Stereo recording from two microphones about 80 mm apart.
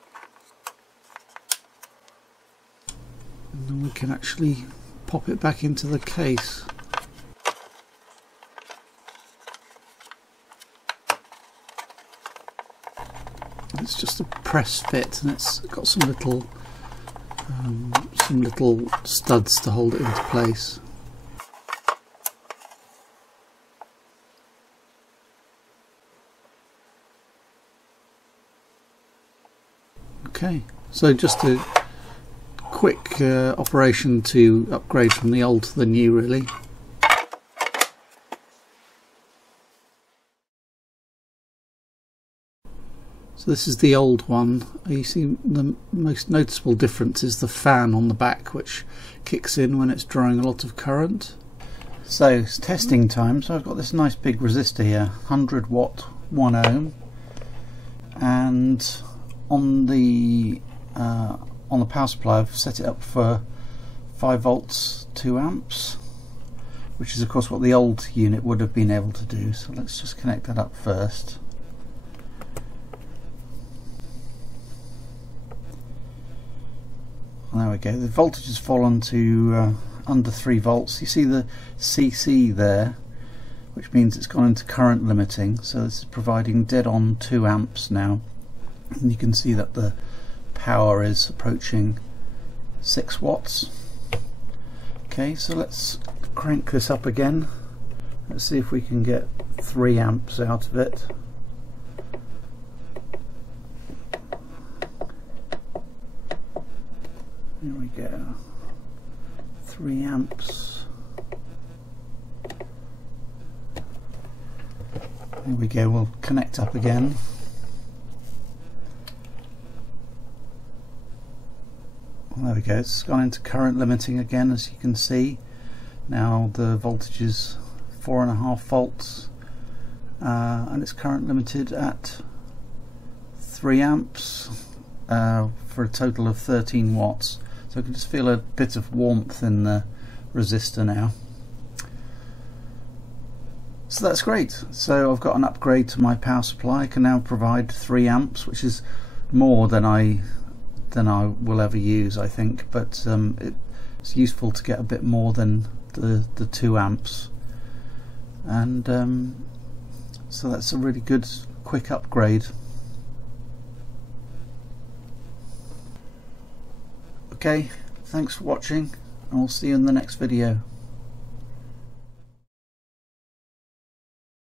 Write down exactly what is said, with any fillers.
And then we can actually pop it back into the case. It's just a press fit, and it's got some little um, some little studs to hold it into place. Okay, so just a quick uh, operation to upgrade from the old to the new, really. So this is the old one. You see the most noticeable difference is the fan on the back, which kicks in when it's drawing a lot of current. So it's testing time. So I've got this nice big resistor here, one hundred watt, one ohm, and on the uh, on the power supply I've set it up for five volts, two amps, which is of course what the old unit would have been able to do. So let's just connect that up first. There we go, the voltage has fallen to uh, under three volts. You see the C C there, which means it's gone into current limiting, so this is providing dead on two amps now, and you can see that the power is approaching six watts. Okay, so let's crank this up again. Let's see if we can get three amps out of it. There we go, three amps. There we go, we'll connect up again. Well, there we go, it's gone into current limiting again, as you can see. Now the voltage is four and a half volts, uh, and it's current limited at three amps uh, for a total of thirteen watts. So I can just feel a bit of warmth in the resistor now. So that's great. So I've got an upgrade to my power supply. I can now provide three amps, which is more than I than I will ever use, I think. But um, it, it's useful to get a bit more than the the two amps. And um, so that's a really good quick upgrade. Okay, thanks for watching, and I'll see you in the next video.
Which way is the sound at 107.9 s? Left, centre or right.
Left.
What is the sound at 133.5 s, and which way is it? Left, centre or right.
Speech, centre.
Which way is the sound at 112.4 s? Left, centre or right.
Left.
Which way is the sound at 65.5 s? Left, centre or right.
Centre.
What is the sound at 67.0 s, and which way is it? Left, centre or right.
Speech, centre.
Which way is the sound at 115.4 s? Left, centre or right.
Centre.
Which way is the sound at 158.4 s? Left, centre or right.
Centre.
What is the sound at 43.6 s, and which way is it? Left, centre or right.
Speech, centre.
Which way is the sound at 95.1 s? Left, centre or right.
Centre.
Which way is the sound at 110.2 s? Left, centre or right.
Left.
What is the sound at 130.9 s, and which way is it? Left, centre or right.
Speech, centre.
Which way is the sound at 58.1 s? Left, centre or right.
Centre.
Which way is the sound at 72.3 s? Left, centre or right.
Centre.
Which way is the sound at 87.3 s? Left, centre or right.
Centre.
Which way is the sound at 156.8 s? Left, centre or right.
Centre.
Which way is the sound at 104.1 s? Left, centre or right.
Left.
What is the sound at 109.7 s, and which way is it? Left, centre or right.
Speech, left.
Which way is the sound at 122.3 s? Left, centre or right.
Centre.